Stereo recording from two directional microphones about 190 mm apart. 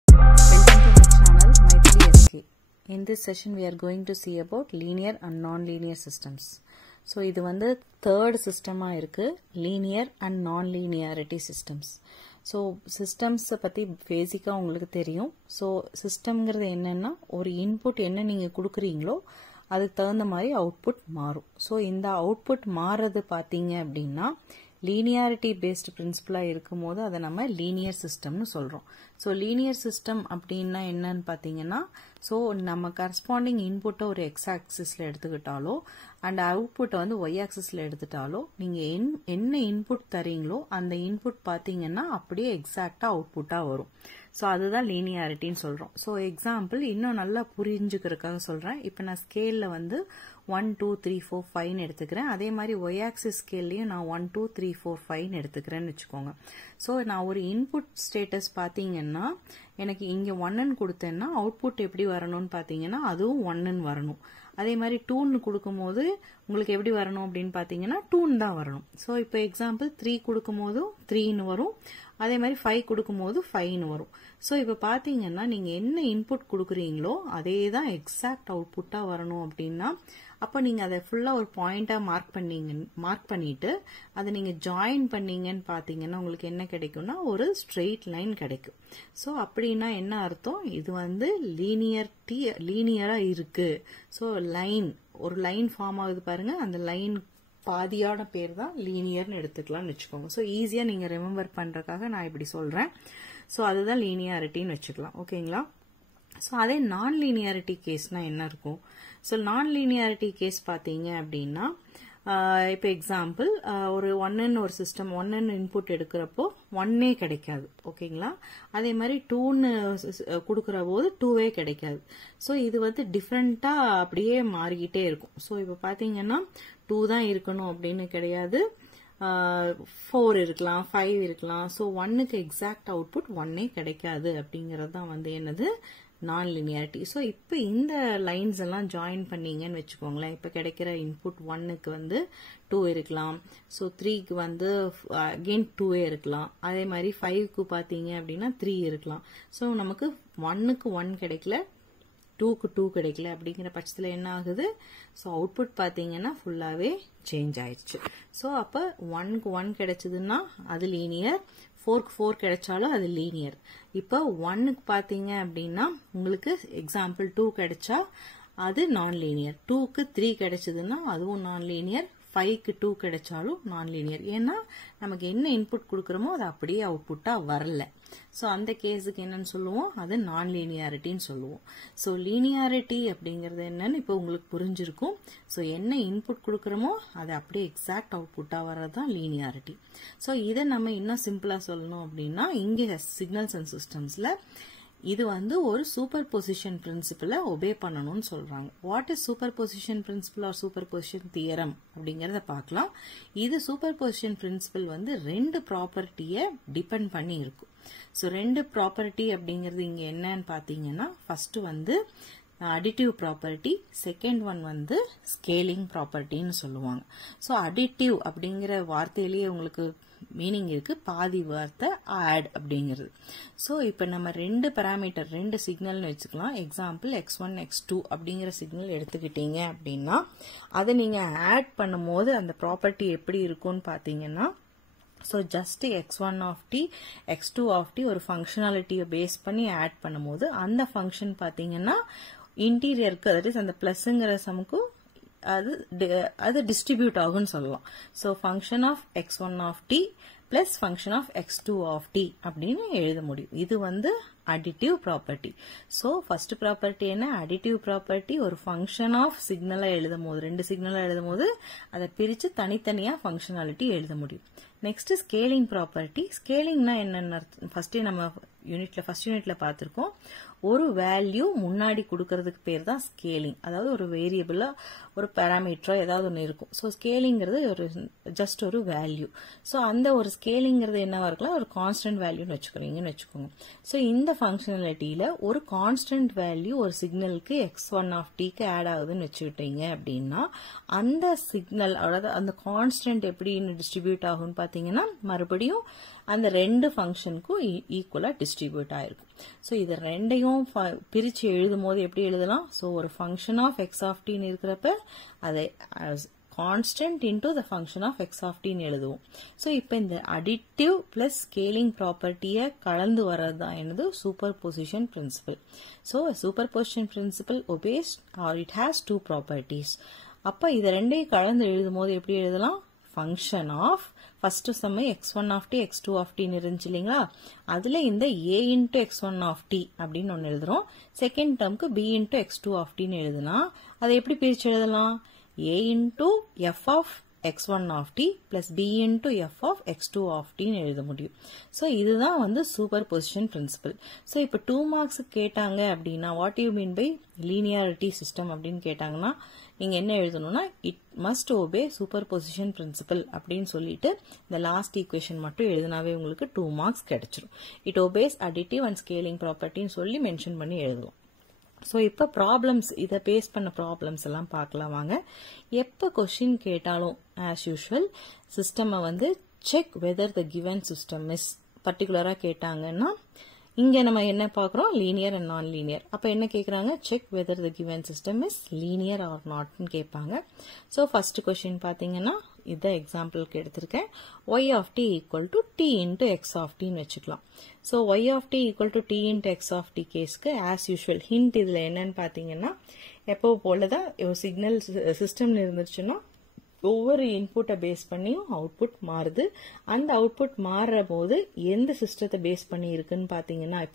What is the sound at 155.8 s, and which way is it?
Speech, 15° left (ahead or behind).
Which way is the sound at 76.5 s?
20° left (ahead or behind).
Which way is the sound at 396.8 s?
30° left (ahead or behind).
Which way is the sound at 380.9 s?
25° left (ahead or behind).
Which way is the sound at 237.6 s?
30° left (ahead or behind).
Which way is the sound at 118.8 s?
20° left (ahead or behind).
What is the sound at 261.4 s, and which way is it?
Speech, 30° left (ahead or behind).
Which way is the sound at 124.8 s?
20° left (ahead or behind).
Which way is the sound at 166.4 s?
25° left (ahead or behind).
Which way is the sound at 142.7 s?
20° left (ahead or behind).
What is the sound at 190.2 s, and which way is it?
Speech, 25° left (ahead or behind).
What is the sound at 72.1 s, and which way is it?
A woman's voice, 20° left (ahead or behind).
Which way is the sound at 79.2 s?
15° left (ahead or behind).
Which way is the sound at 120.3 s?
Centre (ahead or behind).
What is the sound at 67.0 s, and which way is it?
A woman's voice, 5° left (ahead or behind).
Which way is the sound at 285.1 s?
35° left (ahead or behind).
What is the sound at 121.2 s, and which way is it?
Speech, 20° left (ahead or behind).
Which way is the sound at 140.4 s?
20° left (ahead or behind).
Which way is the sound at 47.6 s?
15° left (ahead or behind).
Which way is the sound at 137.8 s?
10° left (ahead or behind).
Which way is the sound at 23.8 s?
20° left (ahead or behind).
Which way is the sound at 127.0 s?
20° left (ahead or behind).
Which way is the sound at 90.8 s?
20° left (ahead or behind).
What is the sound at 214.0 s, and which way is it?
A woman's voice, 25° left (ahead or behind).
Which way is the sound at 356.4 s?
30° left (ahead or behind).